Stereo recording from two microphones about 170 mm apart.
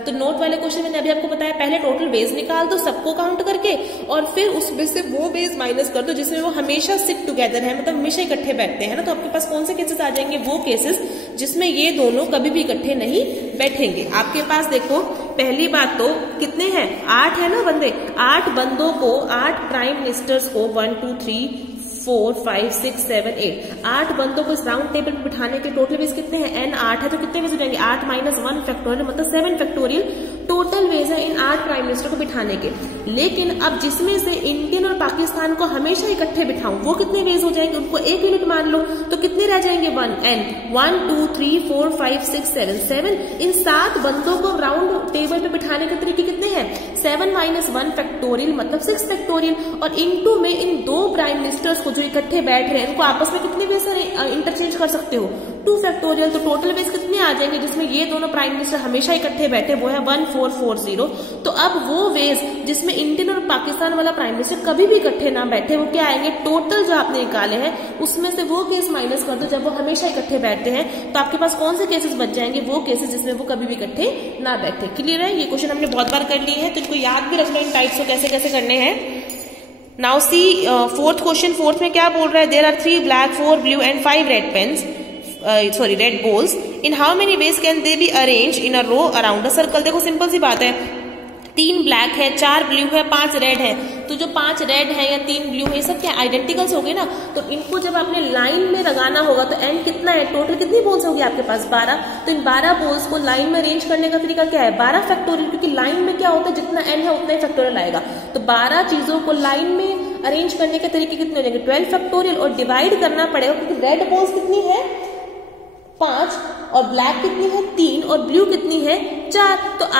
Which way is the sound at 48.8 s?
15° left (ahead or behind).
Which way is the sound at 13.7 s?
10° right (ahead or behind).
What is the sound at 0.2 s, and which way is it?
A woman's voice, centre (ahead or behind).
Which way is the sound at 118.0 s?
20° left (ahead or behind).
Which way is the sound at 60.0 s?
10° left (ahead or behind).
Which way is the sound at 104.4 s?
20° left (ahead or behind).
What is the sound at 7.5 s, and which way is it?
A woman's voice, 5° right (ahead or behind).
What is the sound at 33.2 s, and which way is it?
A woman's voice, 15° left (ahead or behind).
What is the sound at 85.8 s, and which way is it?
A woman's voice, centre (ahead or behind).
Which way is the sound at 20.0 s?
15° left (ahead or behind).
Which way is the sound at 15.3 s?
5° left (ahead or behind).